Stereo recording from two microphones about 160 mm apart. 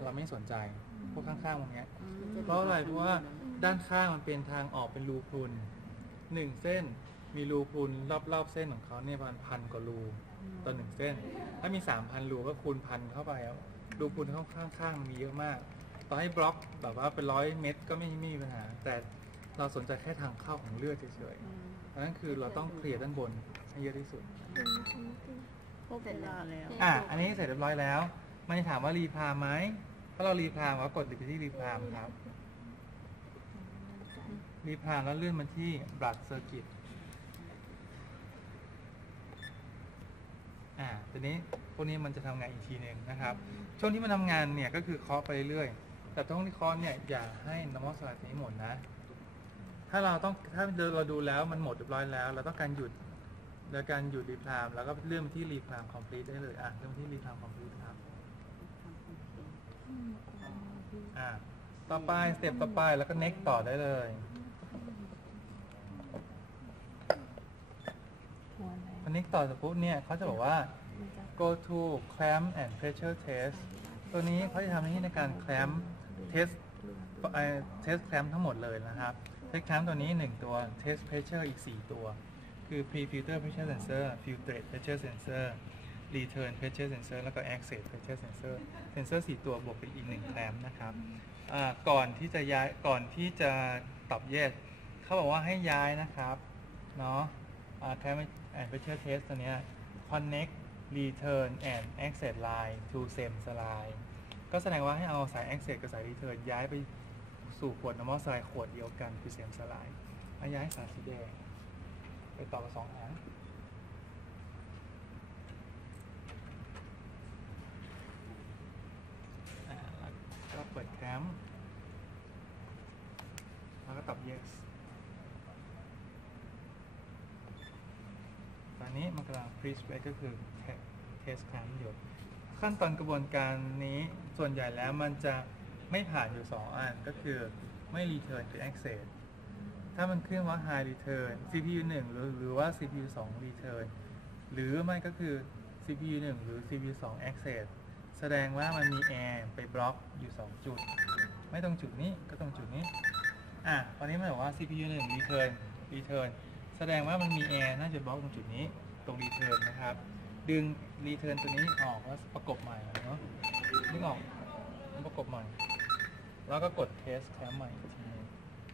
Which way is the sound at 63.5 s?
30° right (ahead or behind).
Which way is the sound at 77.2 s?
25° right (ahead or behind).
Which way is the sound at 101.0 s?
5° right (ahead or behind).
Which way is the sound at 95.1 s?
20° right (ahead or behind).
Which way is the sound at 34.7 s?
15° right (ahead or behind).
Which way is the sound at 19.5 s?
30° right (ahead or behind).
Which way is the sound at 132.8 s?
15° right (ahead or behind).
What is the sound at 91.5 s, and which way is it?
A man's voice, 15° right (ahead or behind).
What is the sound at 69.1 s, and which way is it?
Speech, 30° right (ahead or behind).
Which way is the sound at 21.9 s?
25° right (ahead or behind).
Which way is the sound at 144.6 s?
20° right (ahead or behind).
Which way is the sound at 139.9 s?
20° right (ahead or behind).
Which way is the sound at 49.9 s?
25° right (ahead or behind).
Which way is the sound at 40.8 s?
15° right (ahead or behind).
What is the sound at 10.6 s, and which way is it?
A man's voice, 30° right (ahead or behind).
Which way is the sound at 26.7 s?
20° right (ahead or behind).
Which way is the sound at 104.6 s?
10° right (ahead or behind).